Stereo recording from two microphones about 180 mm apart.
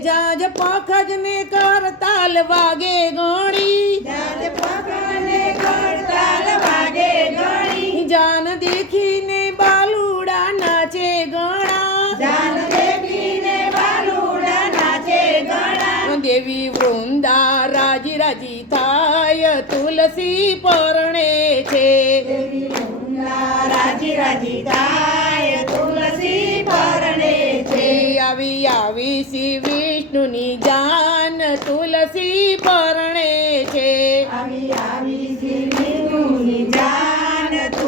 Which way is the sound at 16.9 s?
45° left (ahead or behind).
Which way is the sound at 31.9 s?
45° left (ahead or behind).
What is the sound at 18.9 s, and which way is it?
Female singing, 40° left (ahead or behind).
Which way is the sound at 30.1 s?
40° left (ahead or behind).